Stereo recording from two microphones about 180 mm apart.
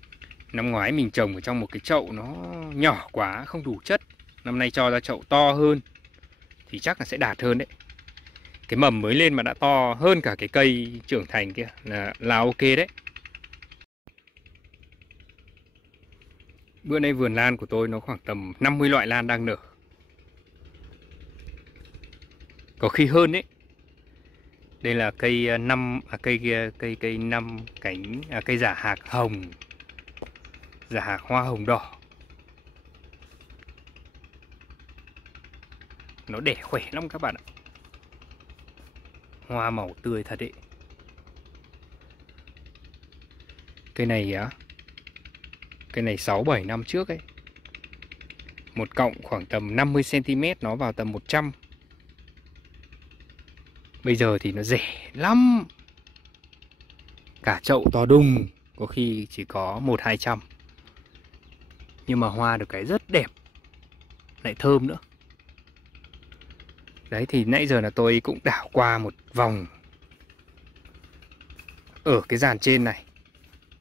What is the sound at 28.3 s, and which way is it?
Speech, 5° left (ahead or behind).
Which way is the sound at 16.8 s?
Centre (ahead or behind).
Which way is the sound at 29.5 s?
50° right (ahead or behind).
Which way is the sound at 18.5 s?
Centre (ahead or behind).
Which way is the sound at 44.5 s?
65° right (ahead or behind).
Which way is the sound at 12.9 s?
60° right (ahead or behind).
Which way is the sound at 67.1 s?
15° right (ahead or behind).